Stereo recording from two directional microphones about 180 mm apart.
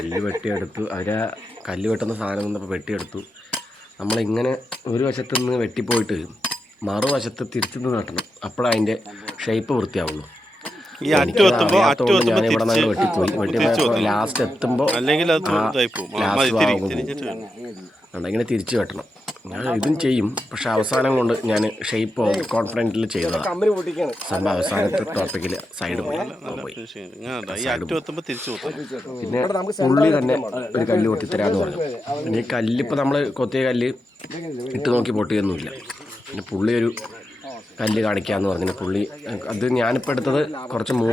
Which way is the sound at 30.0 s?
5° left (ahead or behind).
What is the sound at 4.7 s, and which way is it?
Speech, 20° left (ahead or behind).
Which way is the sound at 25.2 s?
10° left (ahead or behind).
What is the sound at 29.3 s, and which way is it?
Speech, 20° left (ahead or behind).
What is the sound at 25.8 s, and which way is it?
Speech, centre (ahead or behind).